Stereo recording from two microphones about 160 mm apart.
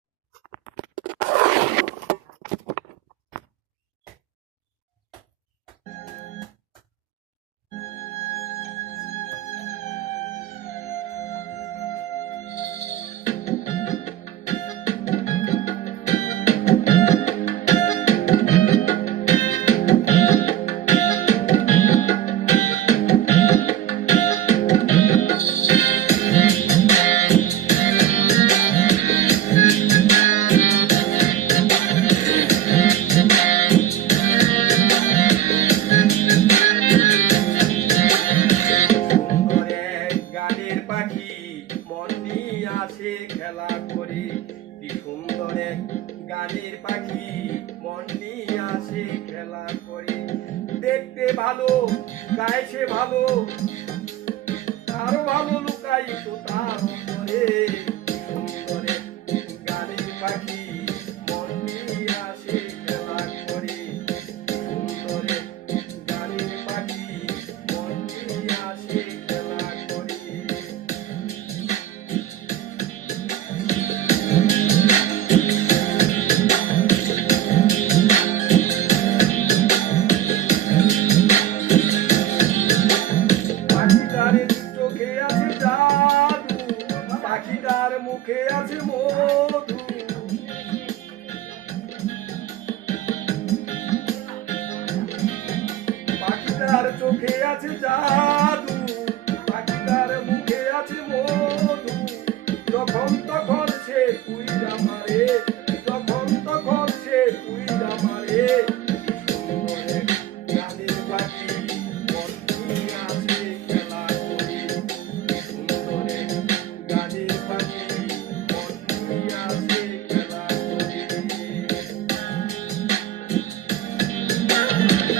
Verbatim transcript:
খেলা করি কি সুন্দর এক গানের পাখি মন নিয়ে আসে খেলা করি দেখতে ভালো গাইছে ভালো আরো ভালো লুকাই তো তার অন্তরে সুন্দর এক গানের পাখি মন নিয়ে আসে খেলা করি সুন্দর এক গানের পাখি মন নিয়ে আসে খেলা করি পাখিটার মুখে আছে মধু পাখিটার চোখে আছে জাদু পাখিটার মুখে আছে মধু যখন তখন সে পুইরা মারে যখন তখন সে পুইরা মারে গানের পাখি মন নিয়ে আসে খেলা করি সুন্দর গানের পাখি মন নিয়ে আসে খেলা করি।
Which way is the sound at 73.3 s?
50° left (ahead or behind).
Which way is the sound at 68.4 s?
50° left (ahead or behind).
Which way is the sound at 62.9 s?
50° left (ahead or behind).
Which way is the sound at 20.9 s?
50° left (ahead or behind).